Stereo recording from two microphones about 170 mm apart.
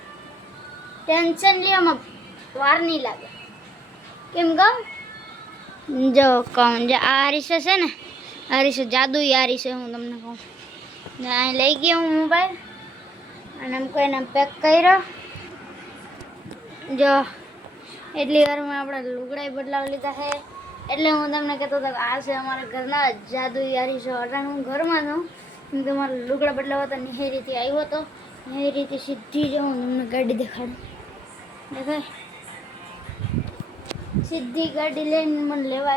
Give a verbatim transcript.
Tension લેવામાં વાર નહીં લાગે. કેમ કહો? જો કહું જે આ આરીસો છે ને, આરીસો જાદુઈ આરીસો હું તમને કહું. અહીં લઈ ગયો હું મોબાઈલ અને એમ કહીને પેક કર્યો. જો એટલી વારમાં આપણે લુગડાઈ બદલાવી લીધા છે. એટલે હું તમને કહેતો હતો કે આ છે અમારા ઘરના જાદુઈ આરીસો. અટાણે હું ઘરમાં છું કેમ કે મારા લુગડા બદલાવા તો નિહેરીથી આવ્યો હતો. નિહેરીથી સીધી જ હું તમને ગાડી દેખાડું. દેખાય સીધી ગાડી લઈને મને લેવા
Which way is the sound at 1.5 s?
20° left (ahead or behind).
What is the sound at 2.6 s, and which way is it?
A child's voice, 10° left (ahead or behind).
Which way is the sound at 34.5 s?
10° left (ahead or behind).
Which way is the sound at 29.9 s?
50° left (ahead or behind).